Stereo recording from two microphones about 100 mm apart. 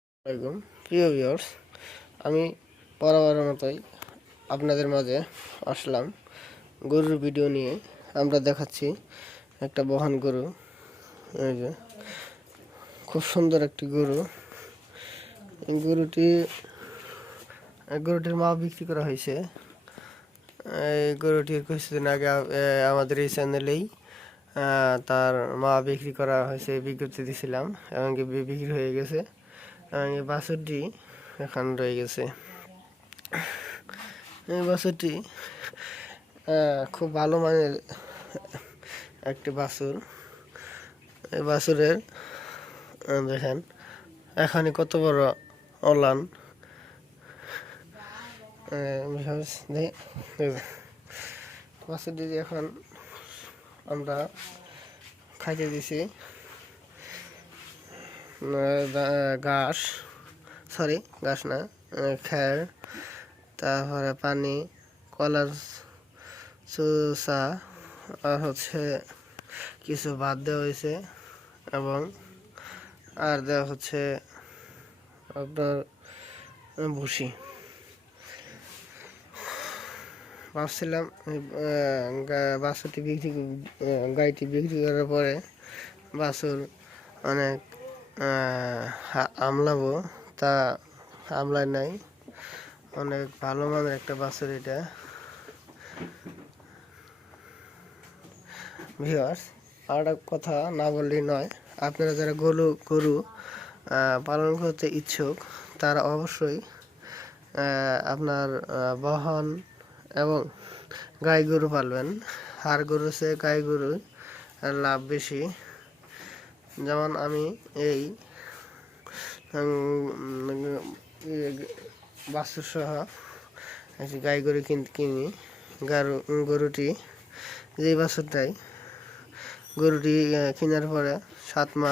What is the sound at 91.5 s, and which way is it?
Speech, 35° right (ahead or behind).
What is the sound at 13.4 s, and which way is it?
Speech, 60° right (ahead or behind).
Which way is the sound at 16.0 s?
85° right.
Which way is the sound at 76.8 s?
80° right.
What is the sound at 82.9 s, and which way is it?
Speech, 30° left (ahead or behind).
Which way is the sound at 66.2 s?
40° right (ahead or behind).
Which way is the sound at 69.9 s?
Centre (ahead or behind).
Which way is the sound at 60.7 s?
25° right (ahead or behind).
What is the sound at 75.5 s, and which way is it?
Speech, 90° right.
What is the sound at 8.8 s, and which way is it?
Speech, 25° right (ahead or behind).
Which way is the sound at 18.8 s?
20° right (ahead or behind).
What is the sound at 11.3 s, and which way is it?
Speech, 30° right (ahead or behind).